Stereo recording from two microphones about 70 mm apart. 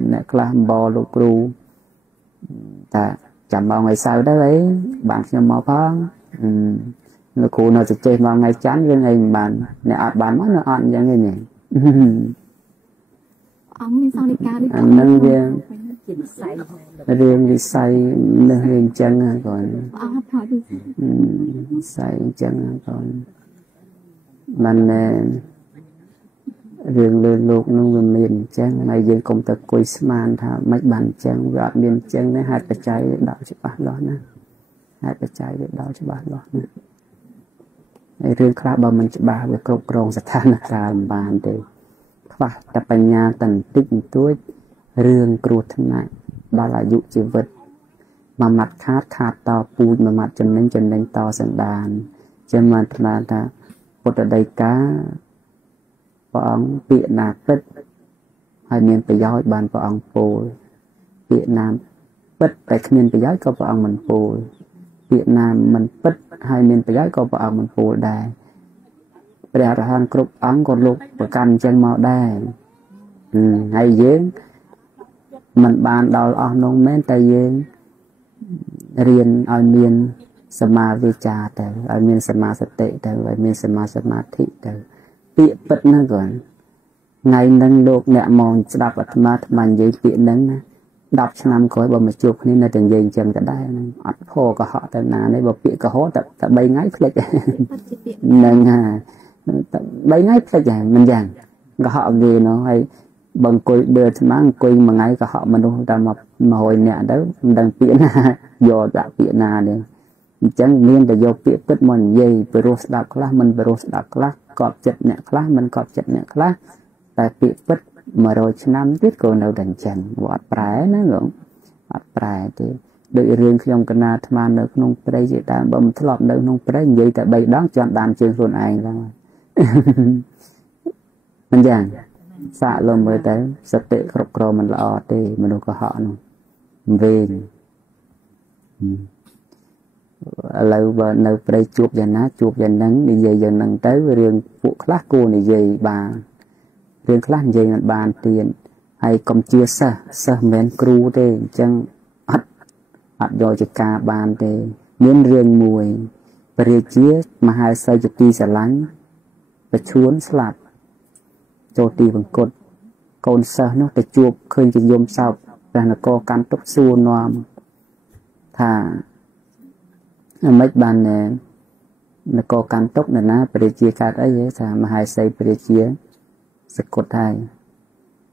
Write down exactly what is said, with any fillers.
nè làm bò lục cừu ta chẳng bao ngày sau đó ấy bạn xem màu phong nó khu nó sẽ chơi vào ngày chán với ngày bạn nè ọt bạn mất nó ọt như này nâng riêng riêng đi say nâng riêng chân còn say chân còn mình riêng lừa lụt nông miền chân này riêng công tập quỳ sman thà mấy bàn chân gọt miền chân này hai cái trái đào cho bạn đó nè hai cái trái đào cho bạn đó nè riêng khác bao mình chỉ ba với cột rồng sát than là bàn để và tập nhà tận tích tuổi riêng cột thân này đó là dụ chỉ vật mà mặt khát khát to pui mà mặt chân nên chân nên to sần đàn chân mặt là ta một ở đây cá ông Việt Nam bất hai miền Tây giáo bàn của ông phù Việt Nam bất tại miền Tây giáo có ông mình phù Việt Nam mình bất hai miền Tây giáo có ông mình phù đài bây giờ hàng cục ông còn lục và căn chân màu đài hay dễ mình bàn đầu ông nông men Tây dễ riêng ở miền Sama Vicha tới ở miền Sama Sate tới ở miền Sama Samadhi tới bị bật nó còn ngày nâng lục nẹt mòn đạp ở mà mình dây bị nâng đạp năm khối bao mà chụp nên là từng dây chân cả đây ăn phô cả họ từ nào đấy bảo bị cả hố tập tập bay ngay phết nâng à bay ngay phết vậy mình dàn cả họ gì nó hay bằng cùi đưa mang cùi mà ngay cả họ mình đâu ta mà mà hồi nẹt đó đang bị na do đã bị na đi chẳng miên để do bị bật mình dây virus đạp class mình virus đạp class cọp chật nè class mình cọp chật nè class tại bị bật mà rồi năm tiết còn đâu đành chân vọt trái nó ngưỡng vọt trái thì đội riêng trong cái na tham ăn được nông tây chỉ ta bấm thọt được nông tây vậy tại bây đó chọn đàn trường luôn anh ra mình giảng xạ luôn mới tới sắp tệ khóc cò mình lọ thì mình đâu có họ nữa về lâu và lâu đây chụp dần á chụp dần nắng đi về dần nắng tới với riêng phụ class cô này về bà riêng class về mặt bàn tiền hay còn chia sẻ sẻ men cru thế chẳng hắt hắt rồi chỉ cả bàn thế miếng riêng mùi về chia mà hai say chụp đi sẽ lánh và chuốn slap cho tì bằng cột còn sẻ nó để chụp khơi chỉ dùng sau là nó có cắn tóc xua noam thà mấy bạn này nó có cam tốc này na bề chia cát ấy vậy mà hai xây bề chia sẽ cột hai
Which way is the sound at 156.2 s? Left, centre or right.
Right.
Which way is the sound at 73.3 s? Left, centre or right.
Right.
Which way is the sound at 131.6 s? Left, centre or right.
Right.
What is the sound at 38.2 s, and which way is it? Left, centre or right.
Speech, right.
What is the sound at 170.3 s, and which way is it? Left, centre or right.
Speech, right.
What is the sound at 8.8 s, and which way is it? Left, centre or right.
Music, right.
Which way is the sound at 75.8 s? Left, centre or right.
Right.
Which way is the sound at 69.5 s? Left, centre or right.
Right.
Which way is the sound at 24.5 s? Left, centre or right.
Right.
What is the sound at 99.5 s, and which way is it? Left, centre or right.
Speech, right.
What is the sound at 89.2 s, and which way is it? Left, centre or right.
Speech, right.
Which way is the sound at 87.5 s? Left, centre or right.
Right.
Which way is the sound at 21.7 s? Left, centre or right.
Right.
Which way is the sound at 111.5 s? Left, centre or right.
Right.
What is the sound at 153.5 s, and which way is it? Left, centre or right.
Speech, right.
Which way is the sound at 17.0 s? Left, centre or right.
Right.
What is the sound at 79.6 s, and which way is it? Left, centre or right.
A man's voice, right.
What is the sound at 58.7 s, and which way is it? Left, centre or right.
Speech, right.